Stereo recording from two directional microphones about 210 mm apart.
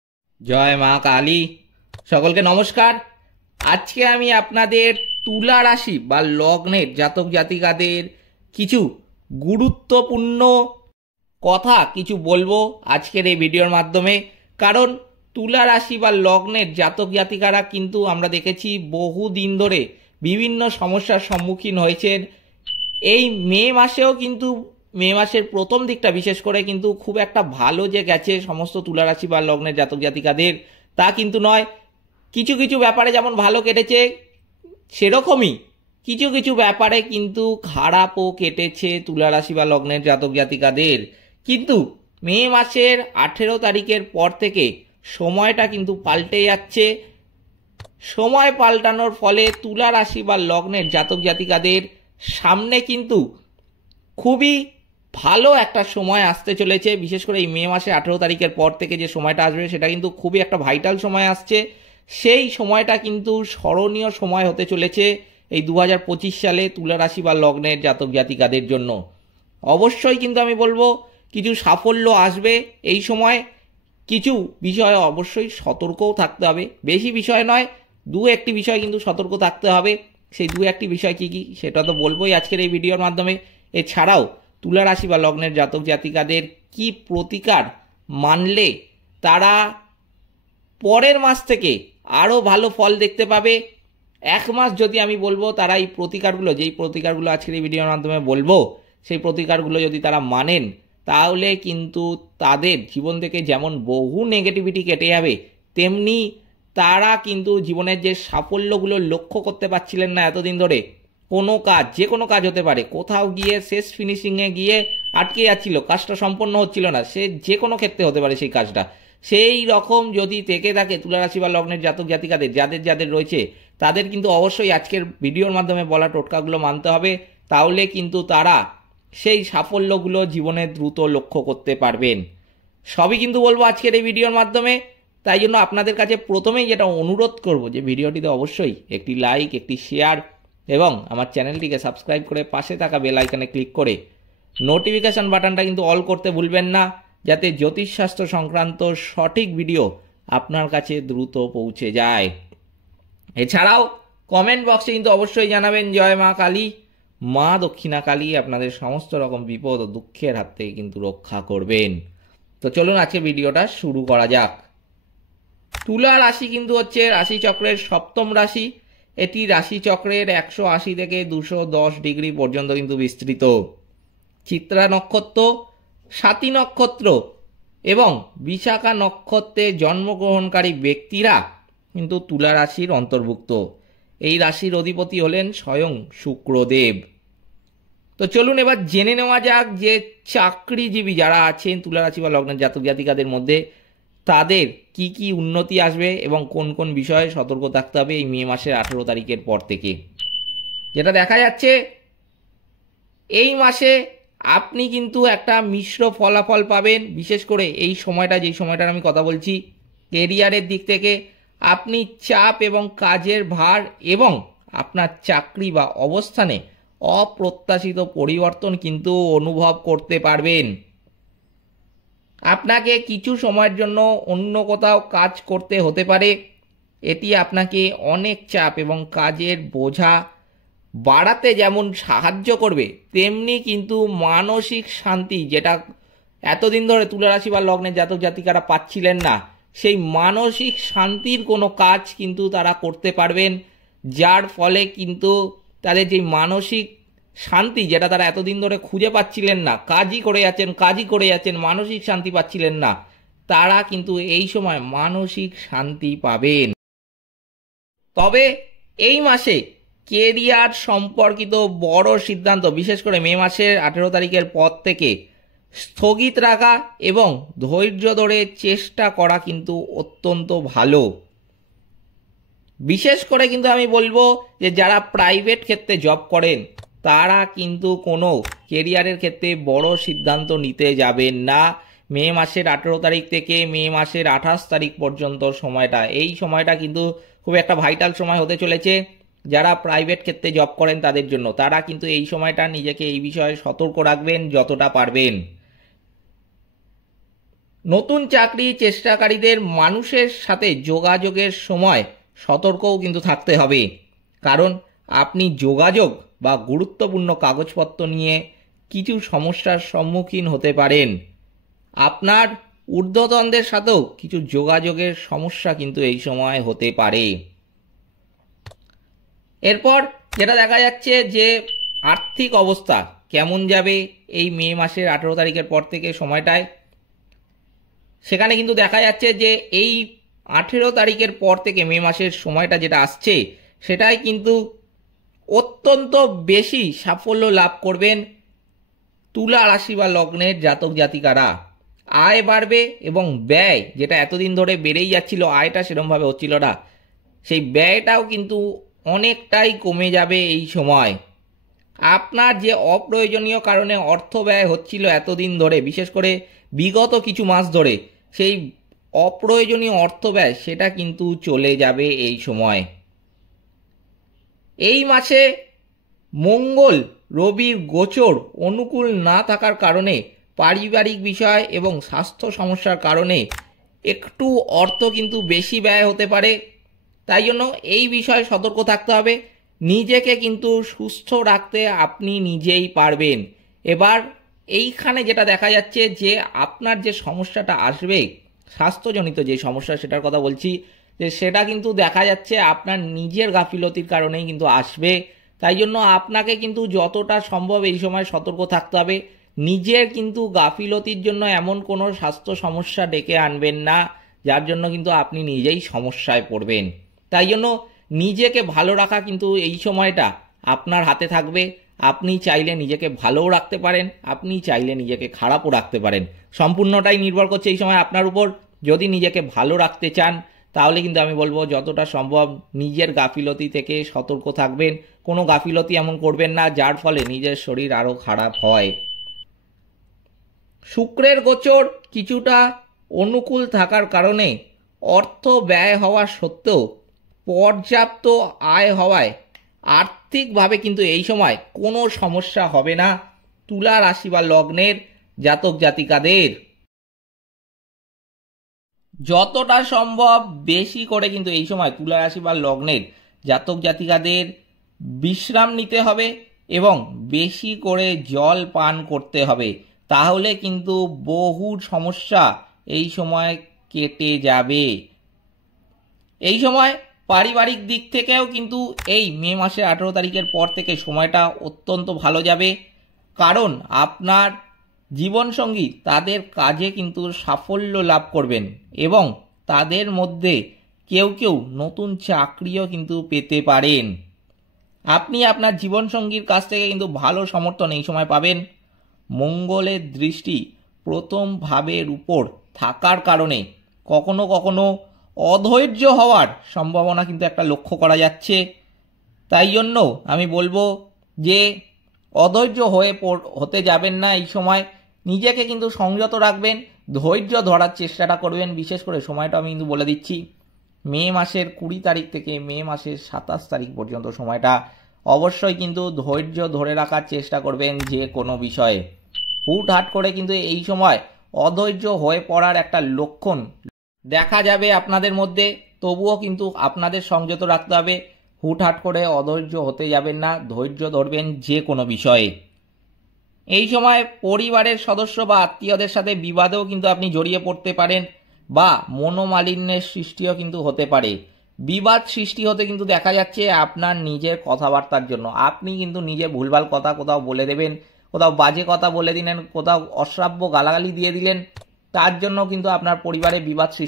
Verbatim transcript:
জয় মা কালী। সকলকে নমস্কার। আজকে আমি আপনাদের তুলা রাশি বা লগ্নের জাতক জাতিকাদের কিছু গুরুত্বপূর্ণ কথা কিছু বলবো আজকের এই ভিডিওর মাধ্যমে। কারণ তুলা রাশি বা লগ্নের জাতক জাতিকারা কিন্তু আমরা দেখেছি বহু দিন ধরে বিভিন্ন সমস্যার সম্মুখীন হয়েছেন। এই মে মাসেও কিন্তু মে মাসের প্রথম দিকটা বিশেষ করে কিন্তু খুব একটা ভালো যে গেছে সমস্ত তুলা রাশি বা লগ্নের জাতক জাতিকাদের তা কিন্তু নয়। কিছু কিছু ব্যাপারে যেমন ভালো কেটেছে সেরকমই কিছু কিছু ব্যাপারে কিন্তু খারাপও কেটেছে তুলা রাশি বা লগ্নের জাতক জাতিকাদের। কিন্তু মে মাসের আঠেরো তারিখের পর থেকে সময়টা কিন্তু পাল্টে যাচ্ছে। সময় পাল্টানোর ফলে তুলা রাশি বা লগ্নের জাতক জাতিকাদের সামনে কিন্তু খুবই ভালো একটা সময় আসতে চলেছে। বিশেষ করে এই মে মাসে আঠেরো তারিখের পর থেকে যে সময়টা আসবে সেটা কিন্তু খুবই একটা ভাইটাল সময় আসছে। সেই সময়টা কিন্তু স্মরণীয় সময় হতে চলেছে এই দু হাজার পঁচিশ সালে তুলা রাশি বা লগ্নের জাতক জাতিকাদের জন্য। অবশ্যই কিন্তু আমি বলবো কিছু সাফল্য আসবে এই সময়। কিছু বিষয়ে অবশ্যই সতর্কও থাকতে হবে, বেশি বিষয় নয়, দু একটি বিষয় কিন্তু সতর্ক থাকতে হবে। সেই দু একটি বিষয় কি কি সেটা তো বলবোই আজকের এই ভিডিওর মাধ্যমে। এছাড়াও তুলা রাশি বা লগ্নের জাতক জাতিকাদের কি প্রতিকার মানলে তারা পরের মাস থেকে আরও ভালো ফল দেখতে পাবে। এক মাস যদি আমি বলবো তারা এই প্রতিকারগুলো যেই প্রতিকারগুলো আজকের এই ভিডিওর মাধ্যমে বলবো সেই প্রতিকারগুলো যদি তারা মানেন তাহলে কিন্তু তাদের জীবন থেকে যেমন বহু নেগেটিভিটি কেটে যাবে, তেমনি তারা কিন্তু জীবনের যে সাফল্যগুলো লক্ষ্য করতে পারছিলেন না এতদিন ধরে, কোনো কাজ যে কোনো কাজ হতে পারে, কোথাও গিয়ে শেষ ফিনিশিংয়ে গিয়ে আটকে যাচ্ছিল, কাজটা সম্পন্ন হচ্ছিল না, সে যে কোনো ক্ষেত্রে হতে পারে সেই কাজটা, সেই রকম যদি থেকে থাকে তুলা রাশি বা লগ্নের জাতক জাতিকাদের যাদের যাদের রয়েছে তাদের কিন্তু অবশ্যই আজকের ভিডিওর মাধ্যমে বলা টোটকাগুলো মানতে হবে। তাহলে কিন্তু তারা সেই সাফল্যগুলো জীবনে দ্রুত লক্ষ্য করতে পারবেন। সবই কিন্তু বলবো আজকের এই ভিডিওর মাধ্যমে। তাই জন্য আপনাদের কাছে প্রথমেই যেটা অনুরোধ করব যে ভিডিওটিতে অবশ্যই একটি লাইক, একটি শেয়ার এবং আমার চ্যানেলটিকে সাবস্ক্রাইব করে পাশে থাকা বেল আইকনে ক্লিক করে নোটিফিকেশন বাটনটা কিন্তু অল করতে ভুলবেন না, যাতে জ্যোতিষশাস্ত্র সংক্রান্ত সঠিক ভিডিও আপনার কাছে দ্রুত পৌঁছে যায়। এছাড়াও কমেন্ট বক্সে কিন্তু অবশ্যই জানাবেন জয় মা কালী। মা দক্ষিণা কালী আপনাদের সমস্ত রকম বিপদ ও দুঃখের হাত থেকে কিন্তু রক্ষা করবেন। তো চলুন আজকে ভিডিওটা শুরু করা যাক। তুলা রাশি কিন্তু হচ্ছে রাশিচক্রের সপ্তম রাশি। এটি রাশিচক্রের একশো আশি থেকে দুশো দশ ডিগ্রি পর্যন্ত কিন্তু বিস্তৃত। চিত্রা নক্ষত্র, স্বাতী নক্ষত্র এবং বিশাখা নক্ষত্রে জন্মগ্রহণকারী ব্যক্তিরা কিন্তু তুলা রাশির অন্তর্ভুক্ত। এই রাশির অধিপতি হলেন স্বয়ং শুক্রদেব। তো চলুন এবার জেনে নেওয়া যাক যে চাকরিজীবী যারা আছেন তুলা রাশি বা লগ্নের জাতক জাতিকাদের মধ্যে তাদের কি কি উন্নতি আসবে এবং কোন কোন বিষয়ে সতর্ক থাকতে হবে এই মে মাসের আঠেরো তারিখের পর থেকে। যেটা দেখা যাচ্ছে এই মাসে আপনি কিন্তু একটা মিশ্র ফলাফল পাবেন। বিশেষ করে এই সময়টা যেই সময়টার আমি কথা বলছি কেরিয়ারের দিক থেকে আপনি চাপ এবং কাজের ভার এবং আপনার চাকরি বা অবস্থানে অপ্রত্যাশিত পরিবর্তন কিন্তু অনুভব করতে পারবেন। আপনাকে কিছু সময়ের জন্য অন্য কোথাও কাজ করতে হতে পারে। এটি আপনাকে অনেক চাপ এবং কাজের বোঝা বাড়াতে যেমন সাহায্য করবে, তেমনি কিন্তু মানসিক শান্তি যেটা এতদিন ধরে তুলা রাশি বা লগ্নের জাতক জাতিকারা পাচ্ছিলেন না, সেই মানসিক শান্তির কোনো কাজ কিন্তু তারা করতে পারবেন, যার ফলে কিন্তু তাদের যে মানসিক শান্তি যেটা তারা এতদিন ধরে খুঁজে পাচ্ছিলেন না, কাজই করে যাচ্ছেন কাজই করে যাচ্ছেন মানসিক শান্তি পাচ্ছিলেন না, তারা কিন্তু এই সময় মানসিক শান্তি পাবেন। তবে এই মাসে কেরিয়ার সম্পর্কিত বড় সিদ্ধান্ত বিশেষ করে মে মাসের আঠেরো তারিখের পর থেকে স্থগিত রাখা এবং ধৈর্য ধরে চেষ্টা করা কিন্তু অত্যন্ত ভালো। বিশেষ করে কিন্তু আমি বলবো যে যারা প্রাইভেট ক্ষেত্রে জব করেন তারা কিন্তু কোনো কেরিয়ারের ক্ষেত্রে বড় সিদ্ধান্ত নিতে যাবেন না। মে মাসের আঠেরো তারিখ থেকে মে মাসের আঠাশ তারিখ পর্যন্ত সময়টা এই সময়টা কিন্তু খুব একটা ভাইটাল সময় হতে চলেছে। যারা প্রাইভেট ক্ষেত্রে জব করেন তাদের জন্য তারা কিন্তু এই সময়টা নিজেকে এই বিষয়ে সতর্ক রাখবেন যতটা পারবেন। নতুন চাকরি চেষ্টাকারীদের মানুষের সাথে যোগাযোগের সময় সতর্কও কিন্তু থাকতে হবে, কারণ আপনি যোগাযোগ বা গুরুত্বপূর্ণ কাগজপত্র নিয়ে কিছু সমস্যার সম্মুখীন হতে পারেন। আপনার ঊর্ধ্বতনদের সাথেও কিছু যোগাযোগের সমস্যা কিন্তু এই সময় হতে পারে। এরপর যেটা দেখা যাচ্ছে যে আর্থিক অবস্থা কেমন যাবে এই মে মাসের আঠেরো তারিখের পর থেকে সময়টায়, সেখানে কিন্তু দেখা যাচ্ছে যে এই আঠেরো তারিখের পর থেকে মে মাসের সময়টা যেটা আসছে সেটাই কিন্তু অত্যন্ত বেশি সাফল্য লাভ করবেন তুলা রাশি বা লগ্নের জাতক জাতিকারা। আয় বাড়বে এবং ব্যয় যেটা এতদিন ধরে বেড়েই যাচ্ছিল, আয়টা সেরকমভাবে হচ্ছিল না, সেই ব্যয়টাও কিন্তু অনেকটাই কমে যাবে এই সময়। আপনার যে অপ্রয়োজনীয় কারণে অর্থ ব্যয় হচ্ছিল এতদিন ধরে, বিশেষ করে বিগত কিছু মাস ধরে, সেই অপ্রয়োজনীয় অর্থ ব্যয় সেটা কিন্তু চলে যাবে এই সময়। এই মাসে মঙ্গল রবির গোচর অনুকূল না থাকার কারণে পারিবারিক বিষয় এবং স্বাস্থ্য সমস্যার কারণে একটু অর্থ কিন্তু বেশি ব্যয় হতে পারে। তাই জন্য এই বিষয়ে সতর্ক থাকতে হবে। নিজেকে কিন্তু সুস্থ রাখতে আপনি নিজেই পারবেন। এবার এইখানে যেটা দেখা যাচ্ছে যে আপনার যে সমস্যাটা আসবে, স্বাস্থ্যজনিত যে সমস্যা সেটার কথা বলছি, যে সেটা কিন্তু দেখা যাচ্ছে আপনার নিজের গাফিলতির কারণেই কিন্তু আসবে। তাই জন্য আপনাকে কিন্তু যতটা সম্ভব এই সময় সতর্ক থাকতে হবে। নিজের কিন্তু গাফিলতির জন্য এমন কোনো স্বাস্থ্য সমস্যা ডেকে আনবেন না যার জন্য কিন্তু আপনি নিজেই সমস্যায় পড়বেন। তাই জন্য নিজেকে ভালো রাখা কিন্তু এই সময়টা আপনার হাতে থাকবে। আপনি চাইলে নিজেকে ভালোও রাখতে পারেন, আপনি চাইলে নিজেকে খারাপও রাখতে পারেন। সম্পূর্ণটাই নির্ভর করছে এই সময় আপনার উপর। যদি নিজেকে ভালো রাখতে চান তাহলে কিন্তু আমি বলবো যতটা সম্ভব নিজের গাফিলতি থেকে সতর্ক থাকবেন। কোনো গাফিলতি এমন করবেন না যার ফলে নিজের শরীর আরও খারাপ হয়। শুক্রের গোচর কিছুটা অনুকূল থাকার কারণে অর্থ ব্যয় হওয়া সত্ত্বেও পর্যাপ্ত আয় হওয়ায় আর্থিকভাবে কিন্তু এই সময় কোনো সমস্যা হবে না তুলা রাশি বা লগ্নের জাতক জাতিকাদের। যতটা সম্ভব বেশি করে কিন্তু এই সময় তুলা রাশি বা লগ্নের জাতক জাতিকাদের বিশ্রাম নিতে হবে এবং বেশি করে জল পান করতে হবে। তাহলে কিন্তু বহু সমস্যা এই সময় কেটে যাবে। এই সময় পারিবারিক দিক থেকেও কিন্তু এই মে মাসের আঠেরো তারিখের পর থেকে সময়টা অত্যন্ত ভালো যাবে, কারণ আপনার জীবনসঙ্গী তাদের কাজে কিন্তু সাফল্য লাভ করবেন এবং তাদের মধ্যে কেউ কেউ নতুন চাকরিও কিন্তু পেতে পারেন। আপনি আপনার জীবনসঙ্গীর কাছ থেকে কিন্তু ভালো সমর্থন এই সময় পাবেন। মঙ্গলের দৃষ্টি প্রথম ভাবের উপর থাকার কারণে কখনো কখনো অধৈর্য হওয়ার সম্ভাবনা কিন্তু একটা লক্ষ্য করা যাচ্ছে। তাই জন্য আমি বলবো যে অধৈর্য হয়ে হতে যাবেন না এই সময়। নিজেকে কিন্তু সংযত রাখবেন, ধৈর্য ধরার চেষ্টাটা করবেন। বিশেষ করে সময়টা আমি কিন্তু বলে দিচ্ছি, মে মাসের কুড়ি তারিখ থেকে মে মাসের সাতাশ তারিখ পর্যন্ত সময়টা অবশ্যই কিন্তু ধৈর্য ধরে রাখার চেষ্টা করবেন যে কোনো বিষয়ে। হুটহাট করে কিন্তু এই সময় অধৈর্য হয়ে পড়ার একটা লক্ষণ দেখা যাবে আপনাদের মধ্যে। তবুও কিন্তু আপনাদের সংযত রাখতে হবে। হুটহাট করে অধৈর্য হতে যাবেন না, ধৈর্য ধরবেন যে কোনো বিষয়ে। এই সময় পরিবারের সদস্য বা আত্মীয়দের সাথে বিবাদেও কিন্তু আপনি জড়িয়ে পড়তে পারেন বা মনোমালিন্যের সৃষ্টিও কিন্তু হতে পারে। বিবাদ সৃষ্টি হতে কিন্তু দেখা যাচ্ছে আপনার নিজের কথাবার্তার জন্য। আপনি কিন্তু নিজে ভুলভাল কথা কোথাও বলে দেবেন, কোথাও বাজে কথা বলে দিলেন, কোথাও অশ্রাব্য গালাগালি দিয়ে দিলেন, তার জন্য কিন্তু আপনার পরিবারে বিবাদ সৃষ্টি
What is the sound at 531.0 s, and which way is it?
Speech, 25° right (ahead or behind).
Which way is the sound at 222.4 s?
45° right (ahead or behind).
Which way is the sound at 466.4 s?
30° right (ahead or behind).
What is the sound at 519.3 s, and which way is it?
Smoke detector, centre (ahead or behind).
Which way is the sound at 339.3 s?
45° right (ahead or behind).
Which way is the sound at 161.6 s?
35° right (ahead or behind).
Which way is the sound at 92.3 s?
40° right (ahead or behind).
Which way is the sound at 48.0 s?
35° right (ahead or behind).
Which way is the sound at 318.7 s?
Centre (ahead or behind).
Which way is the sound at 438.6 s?
45° right (ahead or behind).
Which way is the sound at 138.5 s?
35° right (ahead or behind).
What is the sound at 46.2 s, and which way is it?
Speech, 35° right (ahead or behind).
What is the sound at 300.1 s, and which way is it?
Speech, 45° right (ahead or behind).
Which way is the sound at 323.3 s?
40° right (ahead or behind).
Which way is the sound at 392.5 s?
35° right (ahead or behind).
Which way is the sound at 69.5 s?
35° right (ahead or behind).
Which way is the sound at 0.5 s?
40° right (ahead or behind).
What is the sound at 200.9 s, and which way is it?
Speech, 45° right (ahead or behind).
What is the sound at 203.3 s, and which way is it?
Speech, 45° right (ahead or behind).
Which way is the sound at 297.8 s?
45° right (ahead or behind).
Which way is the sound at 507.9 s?
20° right (ahead or behind).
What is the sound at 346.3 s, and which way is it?
Speech, 40° right (ahead or behind).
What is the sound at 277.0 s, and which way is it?
Speech, 40° right (ahead or behind).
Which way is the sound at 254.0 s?
35° right (ahead or behind).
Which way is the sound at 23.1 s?
35° right (ahead or behind).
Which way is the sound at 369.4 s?
45° right (ahead or behind).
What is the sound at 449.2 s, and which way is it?
Speech, 30° right (ahead or behind).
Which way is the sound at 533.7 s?
30° right (ahead or behind).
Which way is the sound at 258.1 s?
45° right (ahead or behind).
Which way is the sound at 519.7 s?
20° right (ahead or behind).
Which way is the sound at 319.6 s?
45° right (ahead or behind).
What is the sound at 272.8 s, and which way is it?
Speech, 40° right (ahead or behind).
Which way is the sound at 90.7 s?
35° right (ahead or behind).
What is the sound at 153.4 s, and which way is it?
A man's voice, 50° right (ahead or behind).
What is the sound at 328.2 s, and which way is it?
Speech, 45° right (ahead or behind).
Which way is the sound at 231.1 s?
40° right (ahead or behind).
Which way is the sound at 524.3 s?
30° right (ahead or behind).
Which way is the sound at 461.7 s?
25° right (ahead or behind).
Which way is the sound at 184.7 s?
40° right (ahead or behind).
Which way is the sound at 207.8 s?
40° right (ahead or behind).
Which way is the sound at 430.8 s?
45° right (ahead or behind).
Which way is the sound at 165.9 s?
45° right (ahead or behind).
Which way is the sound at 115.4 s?
35° right (ahead or behind).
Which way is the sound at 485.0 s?
30° right (ahead or behind).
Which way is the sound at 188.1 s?
45° right (ahead or behind).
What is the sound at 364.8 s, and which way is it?
Speech, 45° right (ahead or behind).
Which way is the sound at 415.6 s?
40° right (ahead or behind).